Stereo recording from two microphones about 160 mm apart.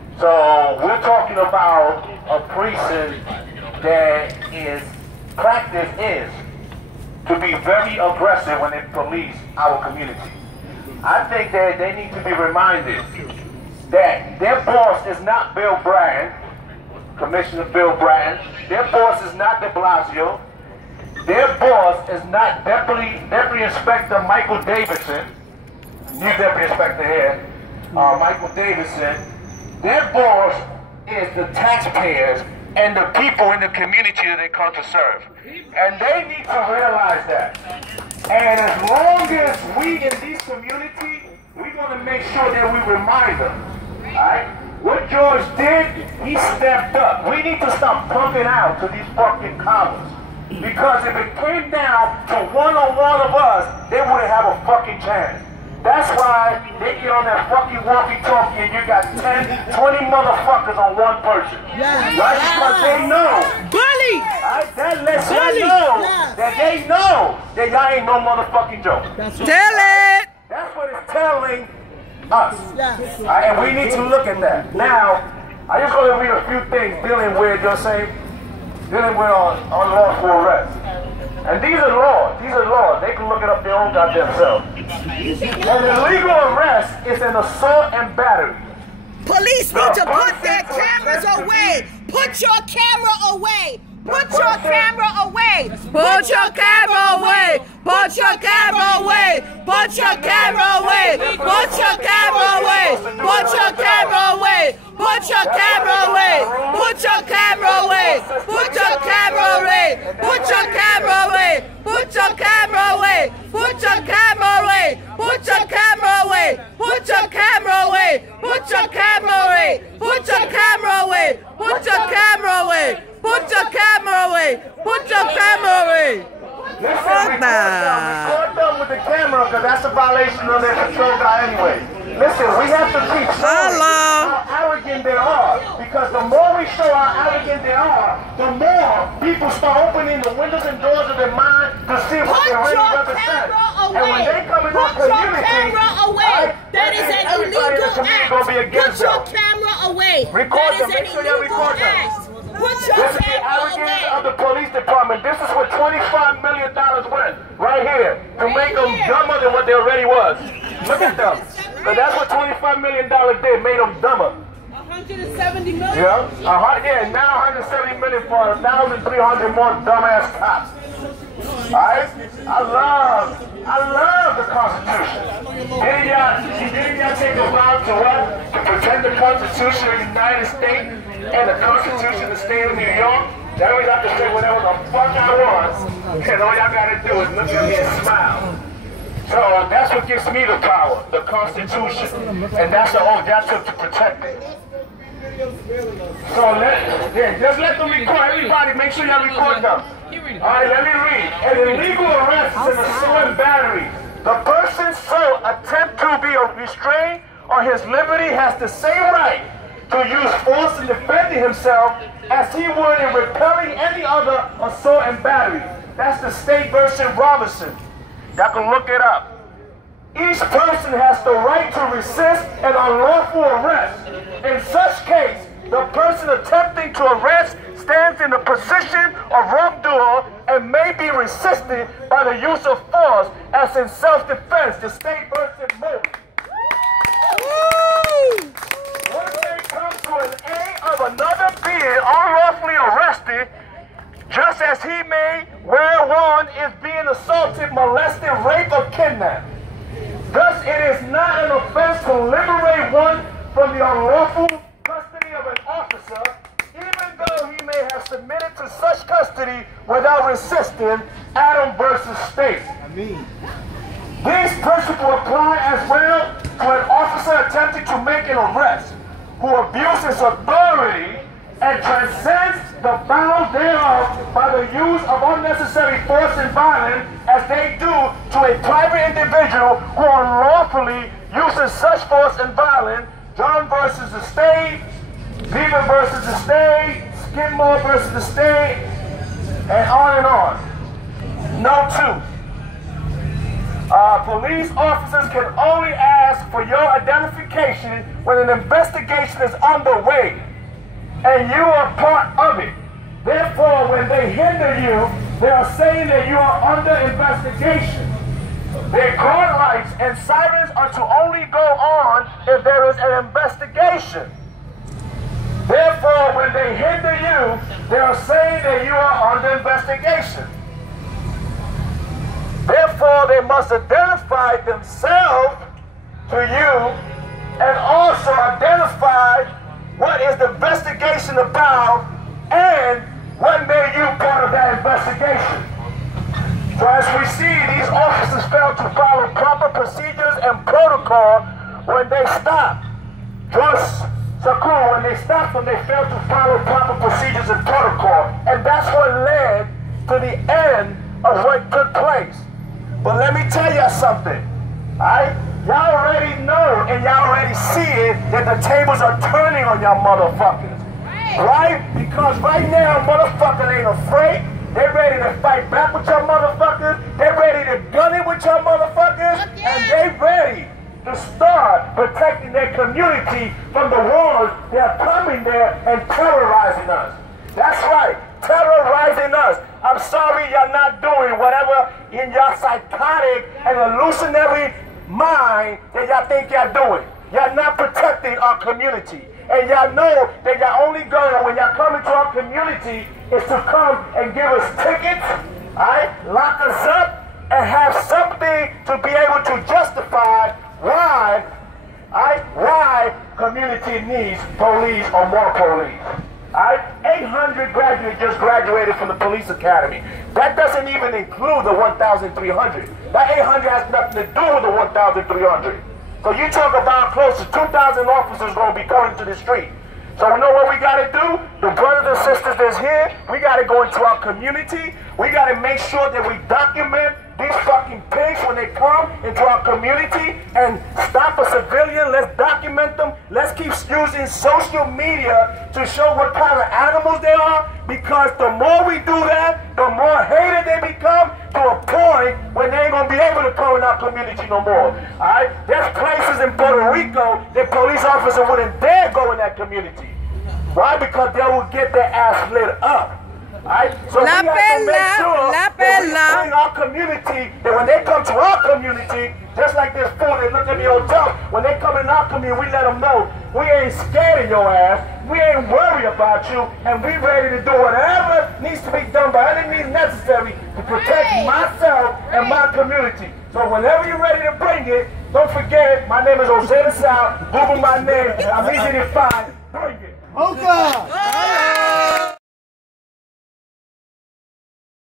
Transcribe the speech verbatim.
So we're talking about a precinct that is practice is to be very aggressive when they police our community. I think that they need to be reminded that their boss is not Bill Bratton, Commissioner Bill Bratton. Their boss is not de Blasio. Their boss is not Deputy, Deputy Inspector Michael Davidson, new Deputy Inspector here, uh, Michael Davidson. Their boss is the taxpayers and the people in the community that they come to serve. And they need to realize that. And as long as we in these communities, we're going to make sure that we remind them. Alright? What George did, he stepped up. We need to stop pumping out to these fucking commons. Because if it came down to one on one of us, they wouldn't have a fucking chance. That's why they get on that fucking walkie-talkie and you got ten, twenty motherfuckers on one person. Yeah. Right? Because they know. Bully! Right? That lets y'all know yeah. that they know that y'all ain't no motherfucking joke. That's Tell right? it! That's what it's telling us. Yeah. Right? And we need to look at that. Now, I just want to read a few things dealing with, you know what I'm saying? Dealing with on, on lawful arrest. And these are laws. These are laws. They can look it up their own goddamn self. An illegal arrest is an assault and battery. Police need to put their cameras away. Put your camera away. Put your camera away. Put your camera away. Put your camera away. Put your camera away. Put your camera away. Put your camera away. Put your camera away. Put your camera away. Put your camera away. Put your camera away. Put your camera away. Put your camera away. Put your camera away. Put your camera away. Put your camera away. Put your camera away. Put your camera away. Put your camera away. Put your camera away. Listen, record them, record them with the camera because that's a violation of their patrol guy anyway. Listen, we have to keep showing how arrogant they are because the more we show how arrogant they are, the more people start opening the windows and doors of their mind to see what they really represent. And when they come in our community, right, that is an illegal act. Put your camera away. Record them, make sure you record them. This is the arrogance of the police department. This is what twenty-five million dollars went right here to make them dumber than what they already was. Look at them. Because that's what twenty-five million dollars did, made them dumber. one hundred seventy million dollars? Yeah, uh, yeah, now one hundred seventy million dollars for one thousand three hundred more dumbass cops. Alright? I love, I love the Constitution. Didn't y'all, didn't y'all take a vow to what? To protect the Constitution of the United States and the Constitution of the state of New York? That means I can say whatever the fuck I want, and all y'all gotta do is look at me and smile. So that's what gives me the power, the Constitution. And that's the oath y'all took to protect it. So let, yeah, just let them record. Everybody, make sure y'all record them. Alright, let me read. An illegal arrest is an assault and battery. The person so attempt to be restrained on his liberty has the same right to use force in defending himself as he would in repelling any other assault and battery. That's the state version Robinson. Y'all can look it up. Each person has the right to resist an unlawful arrest. In such case, the person attempting to arrest stands in a position of wrongdoer and may be resisted by the use of force as in self-defense. The state version Moody. Once they come to an A of another being unlawfully arrested, Just as he made where one is being assaulted, molested, raped, or kidnapped. Thus it is not an offense to liberate one from the unlawful custody of an officer, even though he may have submitted to such custody without resisting. Adam versus State. I mean. These principles apply as well to an officer attempting to make an arrest, who abuses authority and transcends the bounds thereof by the use of unnecessary force and violence, as they do to a private individual who unlawfully uses such force and violence. John versus the State, Beaver versus the State, Skidmore versus the State, and on and on. No two. Uh, police officers can only ask for your identification when an investigation is underway, and you are part of it. Therefore, when they hinder you, they are saying that you are under investigation. Their guard lights and sirens are to only go on if there is an investigation. Therefore, when they hinder you, they are saying that you are under investigation. Therefore, they must identify themselves to you and also identify what is the investigation about and what made you part of that investigation. So as we see, these officers failed to follow proper procedures and protocol when they stopped. Just so cool, when they stopped them, they failed to follow proper procedures and protocol. And that's what led to the end of what took place. But let me tell you something, alright? Y'all already know and y'all already see it that the tables are turning on y'all motherfuckers. Right? Because right now, motherfuckers ain't afraid. They're ready to fight back with y'all motherfuckers. They're ready to gun it with y'all motherfuckers. And they ready to start protecting their community from the wars that are coming there and terrorizing us. That's right, terrorizing us. I'm sorry y'all not doing whatever in your psychotic and hallucinatory mind that y'all think y'all doing. Y'all not protecting our community. And y'all know that y'all only go when y'all come into our community is to come and give us tickets, alright, lock us up, and have something to be able to justify why, alright, why community needs police or more police. Alright, eight hundred graduates just graduated from the police academy. That doesn't even include the one thousand three hundred. That eight hundred has nothing to do with the one thousand three hundred. So you talk about close to two thousand officers going to be coming to the street. So you know what we got to do? The brothers and sisters that's here, we got to go into our community. We got to make sure that we document these fucking pigs when they come into our community and stop a civilian. Let's document them. Let's keep using social media to show what kind of animals they are, because the more we do that, the more hated they become, to a point when they ain't gonna be able to come in our community no more. Alright? There's places in Puerto Rico that police officers wouldn't dare go in that community. Why? Because they will get their ass lit up. Alright? So la we have to make sure that we bring our community, that when they come to our community, just like this fool that looked at me on top, when they come in our community, we let them know we ain't scared of your ass, we ain't worried about you, and we ready to do whatever needs to be done by any means necessary to protect myself and my community. So whenever you're ready to bring it, don't forget, my name is Jose La Salle. Google my name, I'm easy to find. Bring it. Oka!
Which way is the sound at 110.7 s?
Centre (ahead or behind).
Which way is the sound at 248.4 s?
10° left (ahead or behind).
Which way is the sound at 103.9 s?
50° right (ahead or behind).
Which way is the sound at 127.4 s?
5° right (ahead or behind).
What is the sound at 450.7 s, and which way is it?
Speech, centre (ahead or behind).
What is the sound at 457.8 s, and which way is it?
Speech, 20° right (ahead or behind).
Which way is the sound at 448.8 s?
5° right (ahead or behind).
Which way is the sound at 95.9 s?
10° left (ahead or behind).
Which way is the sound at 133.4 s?
5° left (ahead or behind).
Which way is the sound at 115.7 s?
Centre (ahead or behind).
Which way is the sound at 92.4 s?
70° right (ahead or behind).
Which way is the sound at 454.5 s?
10° left (ahead or behind).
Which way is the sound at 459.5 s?
5° right (ahead or behind).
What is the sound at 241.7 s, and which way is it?
A man's voice, 10° left (ahead or behind).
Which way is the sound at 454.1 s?
5° right (ahead or behind).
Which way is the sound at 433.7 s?
20° right (ahead or behind).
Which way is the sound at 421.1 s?
20° right (ahead or behind).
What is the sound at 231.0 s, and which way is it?
A woman's voice, 15° right (ahead or behind).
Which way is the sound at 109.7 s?
75° right (ahead or behind).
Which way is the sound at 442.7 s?
Centre (ahead or behind).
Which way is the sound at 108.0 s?
75° right (ahead or behind).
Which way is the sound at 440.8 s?
10° right (ahead or behind).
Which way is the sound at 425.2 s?
20° right (ahead or behind).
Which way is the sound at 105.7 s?
55° right (ahead or behind).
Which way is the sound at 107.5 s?
5° left (ahead or behind).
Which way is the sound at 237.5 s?
15° left (ahead or behind).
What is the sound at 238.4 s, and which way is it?
Applause, 50° left (ahead or behind).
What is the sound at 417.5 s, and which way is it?
A man's voice, 10° right (ahead or behind).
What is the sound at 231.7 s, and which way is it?
A man's voice, centre (ahead or behind).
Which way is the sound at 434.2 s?
5° right (ahead or behind).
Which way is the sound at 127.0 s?
15° right (ahead or behind).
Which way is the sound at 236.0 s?
60° left (ahead or behind).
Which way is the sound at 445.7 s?
15° right (ahead or behind).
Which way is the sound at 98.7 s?
60° right (ahead or behind).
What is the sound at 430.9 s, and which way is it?
A man's voice, 25° right (ahead or behind).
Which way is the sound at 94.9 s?
10° right (ahead or behind).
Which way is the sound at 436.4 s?
5° right (ahead or behind).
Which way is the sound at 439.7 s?
15° right (ahead or behind).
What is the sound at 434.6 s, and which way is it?
Speech, 35° right (ahead or behind).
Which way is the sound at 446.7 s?
15° right (ahead or behind).